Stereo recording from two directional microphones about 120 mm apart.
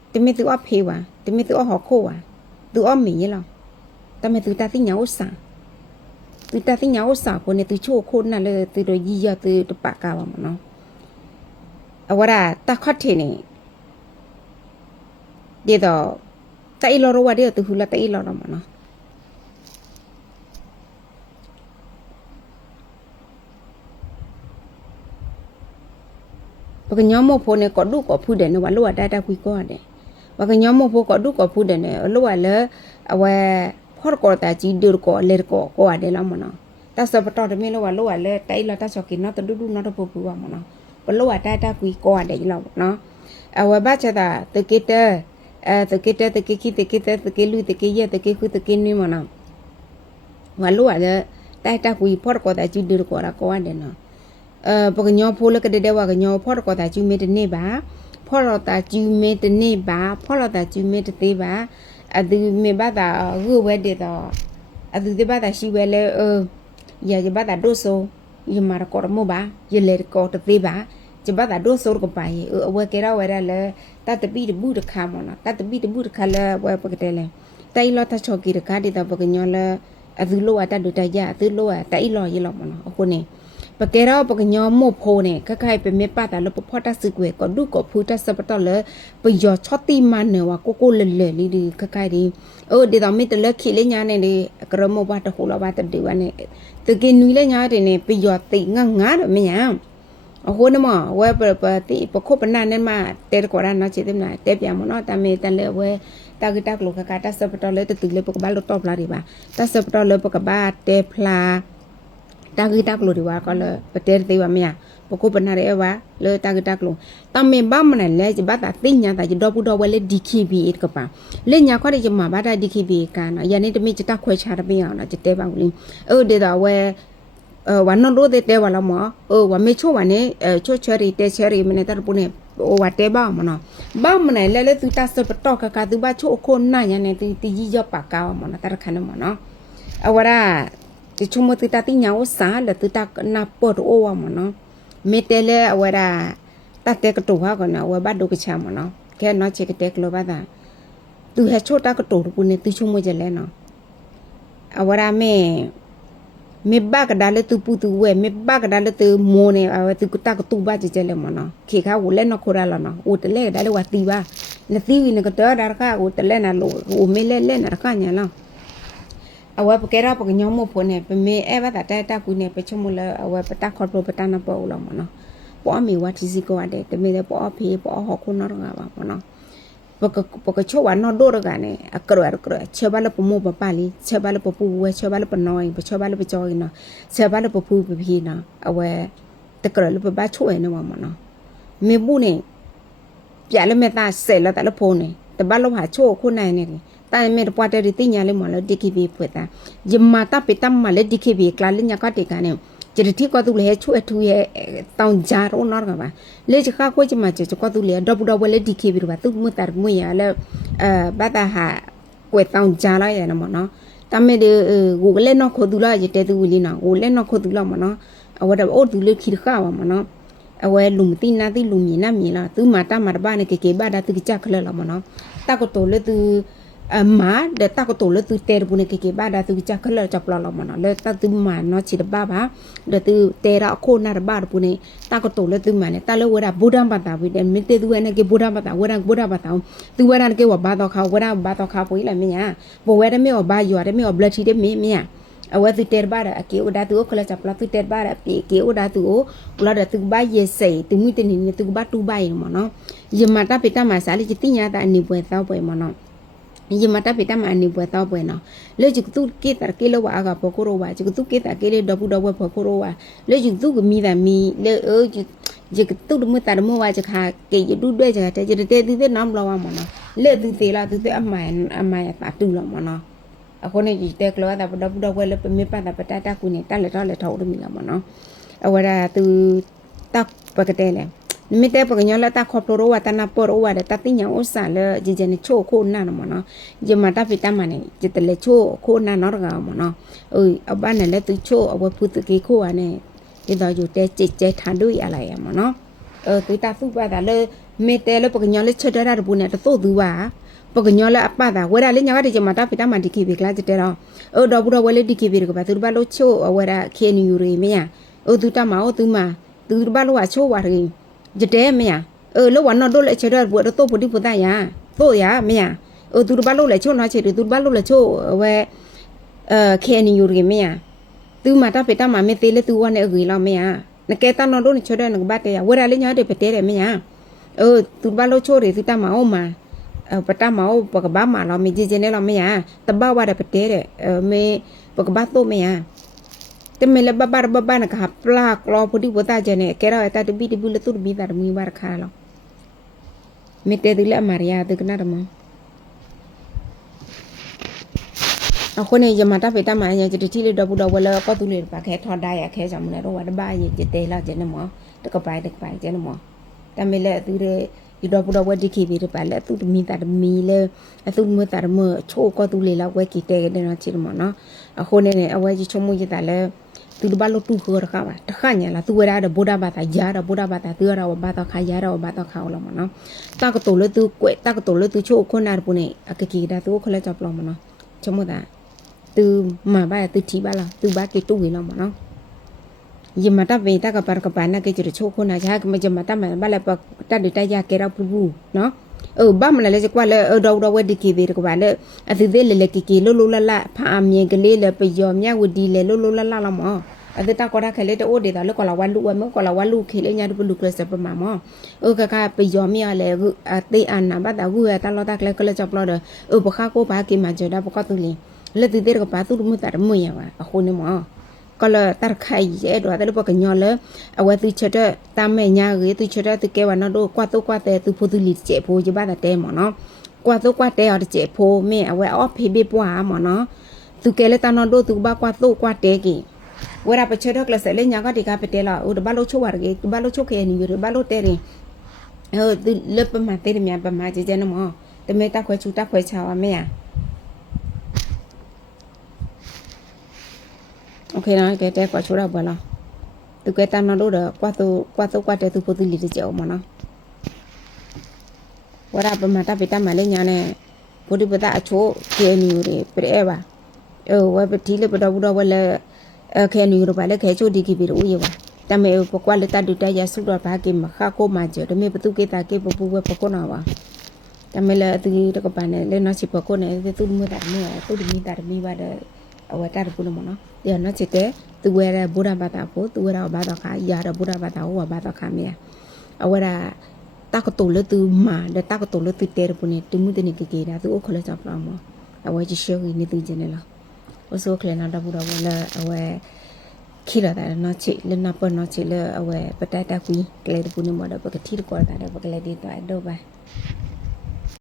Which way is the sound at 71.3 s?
30° left (ahead or behind).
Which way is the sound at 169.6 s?
20° left (ahead or behind).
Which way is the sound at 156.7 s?
30° left (ahead or behind).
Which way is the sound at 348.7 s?
35° left (ahead or behind).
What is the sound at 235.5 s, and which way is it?
A woman's voice, 30° left (ahead or behind).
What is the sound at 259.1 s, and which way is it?
Speech, 30° left (ahead or behind).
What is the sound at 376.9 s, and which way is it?
Speech, 30° left (ahead or behind).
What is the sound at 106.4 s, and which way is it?
Speech, 25° left (ahead or behind).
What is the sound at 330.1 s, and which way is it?
A woman's voice, 30° left (ahead or behind).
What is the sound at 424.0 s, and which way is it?
Speech, 30° left (ahead or behind).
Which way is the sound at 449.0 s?
30° left (ahead or behind).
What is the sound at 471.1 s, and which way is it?
A woman's voice, 25° left (ahead or behind).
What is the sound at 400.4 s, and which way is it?
Speech, 30° left (ahead or behind).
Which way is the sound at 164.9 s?
30° left (ahead or behind).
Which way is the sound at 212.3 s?
30° left (ahead or behind).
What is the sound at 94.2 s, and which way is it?
Speech, 30° left (ahead or behind).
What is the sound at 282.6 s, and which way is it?
A woman's voice, 30° left (ahead or behind).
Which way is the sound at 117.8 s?
30° left (ahead or behind).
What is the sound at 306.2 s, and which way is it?
Speech, 30° left (ahead or behind).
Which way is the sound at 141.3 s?
35° left (ahead or behind).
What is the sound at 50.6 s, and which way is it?
Speech, 30° left (ahead or behind).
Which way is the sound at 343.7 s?
30° left (ahead or behind).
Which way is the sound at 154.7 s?
25° left (ahead or behind).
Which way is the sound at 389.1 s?
30° left (ahead or behind).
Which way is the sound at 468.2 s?
25° left (ahead or behind).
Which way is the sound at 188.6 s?
30° left (ahead or behind).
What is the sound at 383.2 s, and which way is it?
Speech, 35° left (ahead or behind).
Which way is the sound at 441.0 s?
30° left (ahead or behind).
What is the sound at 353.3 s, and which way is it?
Speech, 30° left (ahead or behind).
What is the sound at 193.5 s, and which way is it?
A woman's voice, 30° left (ahead or behind).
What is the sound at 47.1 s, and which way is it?
Speech, 30° left (ahead or behind).